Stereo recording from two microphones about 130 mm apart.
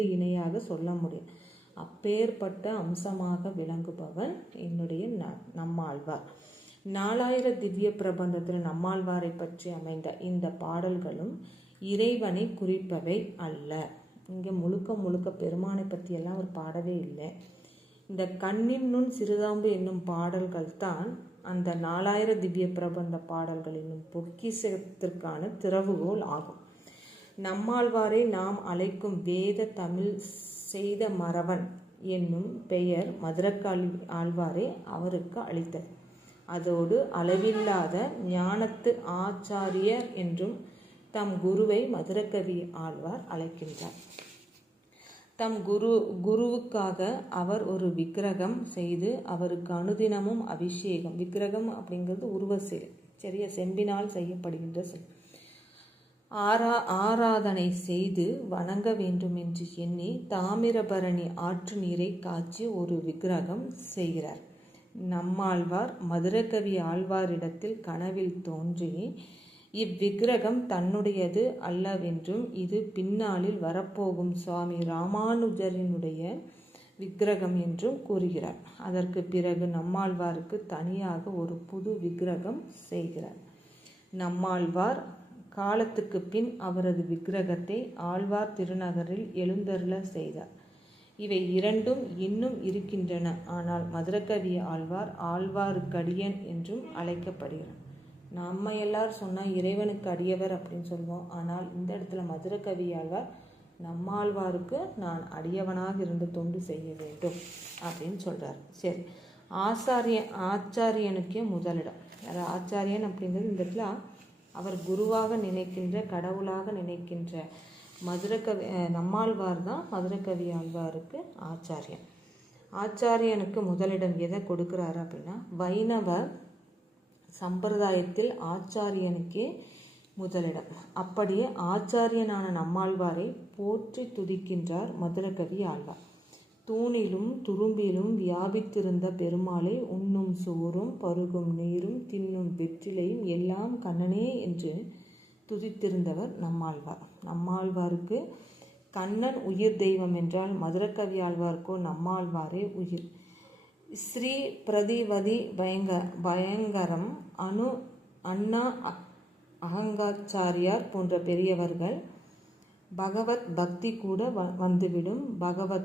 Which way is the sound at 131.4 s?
15° left (ahead or behind).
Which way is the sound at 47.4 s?
10° left (ahead or behind).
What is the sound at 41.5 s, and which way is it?
A woman's voice, 25° left (ahead or behind).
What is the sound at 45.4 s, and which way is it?
Speech, 10° left (ahead or behind).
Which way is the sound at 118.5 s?
5° left (ahead or behind).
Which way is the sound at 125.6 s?
20° left (ahead or behind).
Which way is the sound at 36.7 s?
25° left (ahead or behind).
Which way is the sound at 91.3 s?
10° left (ahead or behind).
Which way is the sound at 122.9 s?
5° left (ahead or behind).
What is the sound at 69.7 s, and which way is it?
A woman's voice, 10° left (ahead or behind).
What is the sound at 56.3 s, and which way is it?
A woman's voice, 10° left (ahead or behind).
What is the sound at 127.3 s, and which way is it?
A woman's voice, 20° left (ahead or behind).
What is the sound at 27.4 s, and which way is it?
A woman's voice, 30° left (ahead or behind).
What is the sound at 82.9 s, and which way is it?
A woman's voice, 15° left (ahead or behind).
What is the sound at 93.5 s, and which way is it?
A woman's voice, 20° left (ahead or behind).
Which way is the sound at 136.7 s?
30° left (ahead or behind).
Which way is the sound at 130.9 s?
30° left (ahead or behind).